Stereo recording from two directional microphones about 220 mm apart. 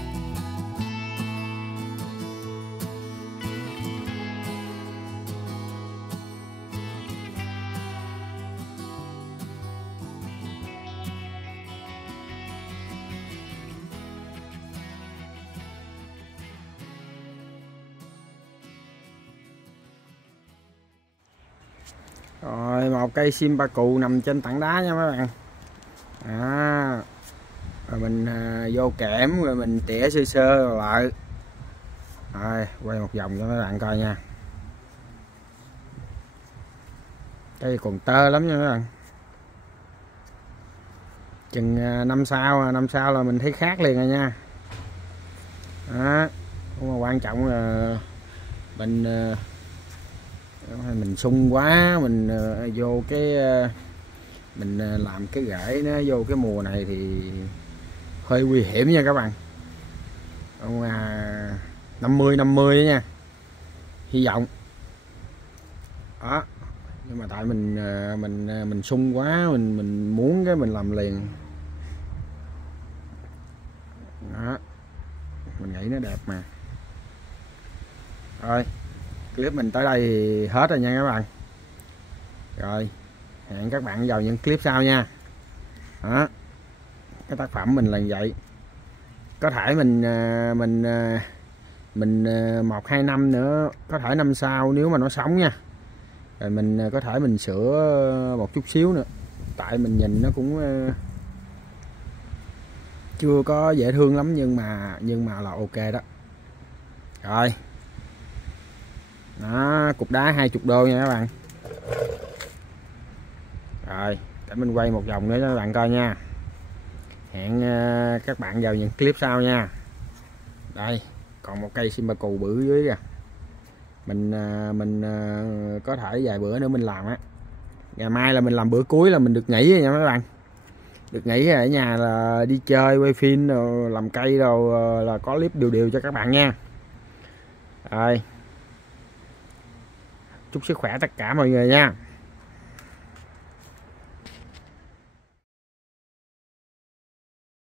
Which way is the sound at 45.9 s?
15° right (ahead or behind).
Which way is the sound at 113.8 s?
10° right (ahead or behind).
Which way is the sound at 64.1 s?
20° right (ahead or behind).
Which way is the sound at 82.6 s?
15° right (ahead or behind).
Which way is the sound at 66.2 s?
15° right (ahead or behind).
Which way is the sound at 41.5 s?
15° right (ahead or behind).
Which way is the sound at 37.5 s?
15° right (ahead or behind).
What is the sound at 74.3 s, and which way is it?
Vehicle, 10° right (ahead or behind).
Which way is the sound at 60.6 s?
10° right (ahead or behind).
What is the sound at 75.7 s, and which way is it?
Speech, 15° right (ahead or behind).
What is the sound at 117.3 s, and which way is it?
Mantra, 15° right (ahead or behind).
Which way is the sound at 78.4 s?
15° right (ahead or behind).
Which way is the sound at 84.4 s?
15° right (ahead or behind).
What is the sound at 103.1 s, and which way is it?
Speech, 15° right (ahead or behind).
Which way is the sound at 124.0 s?
15° right (ahead or behind).